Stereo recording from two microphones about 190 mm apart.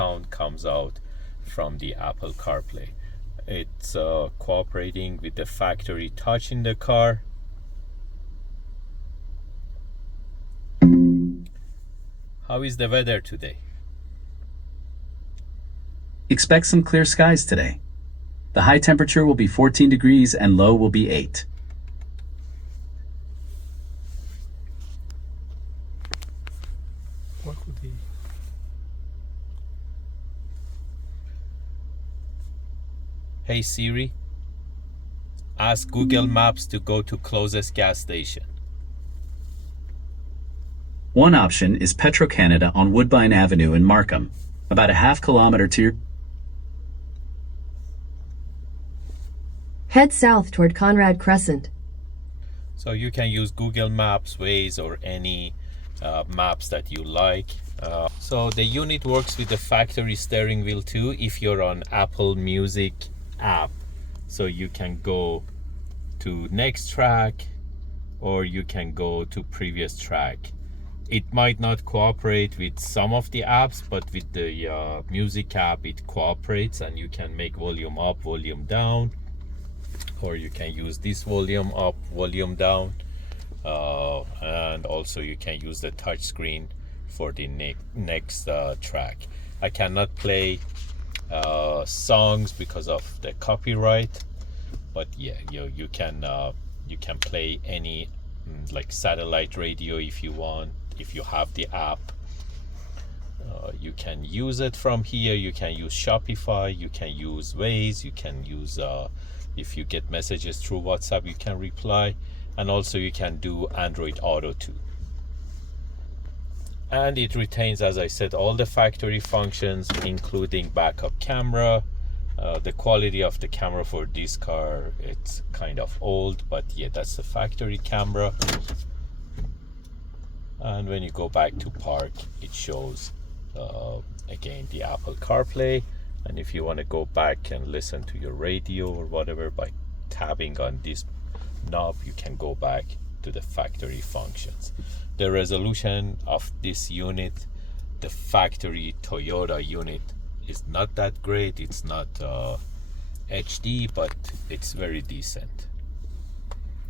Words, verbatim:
sound comes out from the Apple CarPlay. It's uh, cooperating with the factory touch in the car. How is the weather today? Expect some clear skies today. The high temperature will be fourteen degrees and low will be eight. What would be? Hey Siri, ask Google Maps to go to closest gas station. One option is Petro-Canada on Woodbine Avenue in Markham, about a half kilometer to your... Head south toward Conrad Crescent. So you can use Google Maps, Waze, or any uh, maps that you like. Uh, so the unit works with the factory steering wheel too if you're on Apple Music app. So you can go to next track or you can go to previous track. It might not cooperate with some of the apps, but with the uh, music app it cooperates, and you can make volume up, volume down, or you can use this volume up, volume down, uh, and also you can use the touch screen for the ne next uh, track. I cannot play uh, songs because of the copyright, but yeah, you you can uh, you can play any mm, like satellite radio if you want. If you have the app, uh, you can use it from here. You can use Shopify, you can use Waze, you can use uh, if you get messages through WhatsApp, you can reply, and also you can do Android Auto too. And it retains, as I said, all the factory functions, including backup camera. Uh, the quality of the camera for this car, it's kind of old, but yeah, that's the factory camera. And when you go back to park, it shows uh, again the Apple CarPlay. And if you want to go back and listen to your radio or whatever, by tapping on this knob, you can go back to the factory functions. The resolution of this unit, the factory Toyota unit, is not that great. It's not uh, H D, but it's very decent.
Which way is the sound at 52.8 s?
60° left (ahead or behind).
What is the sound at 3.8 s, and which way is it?
Speech, 65° left (ahead or behind).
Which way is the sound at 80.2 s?
45° left (ahead or behind).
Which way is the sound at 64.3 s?
45° left (ahead or behind).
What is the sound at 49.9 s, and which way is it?
Speech, 45° right (ahead or behind).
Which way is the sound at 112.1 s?
45° left (ahead or behind).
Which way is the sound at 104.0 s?
45° left (ahead or behind).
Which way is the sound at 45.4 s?
50° right (ahead or behind).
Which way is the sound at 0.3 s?
70° left (ahead or behind).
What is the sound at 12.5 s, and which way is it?
Speech, 70° left (ahead or behind).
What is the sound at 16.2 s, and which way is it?
Speech, 60° right (ahead or behind).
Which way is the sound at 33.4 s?
60° left (ahead or behind).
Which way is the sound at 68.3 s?
50° left (ahead or behind).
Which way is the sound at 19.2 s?
60° right (ahead or behind).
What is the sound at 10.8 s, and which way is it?
Music, 55° right (ahead or behind).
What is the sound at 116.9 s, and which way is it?
Speech, 55° left (ahead or behind).